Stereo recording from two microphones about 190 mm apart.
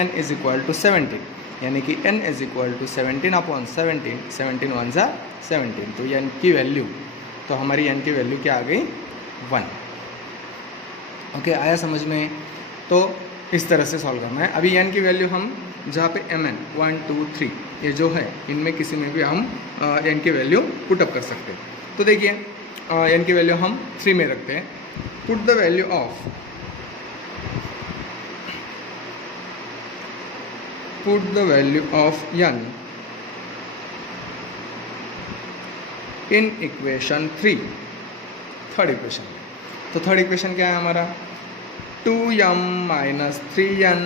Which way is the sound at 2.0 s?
35° left (ahead or behind).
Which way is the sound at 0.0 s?
35° left (ahead or behind).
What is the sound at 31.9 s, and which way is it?
Speech, 40° left (ahead or behind).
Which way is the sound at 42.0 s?
45° left (ahead or behind).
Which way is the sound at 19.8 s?
55° left (ahead or behind).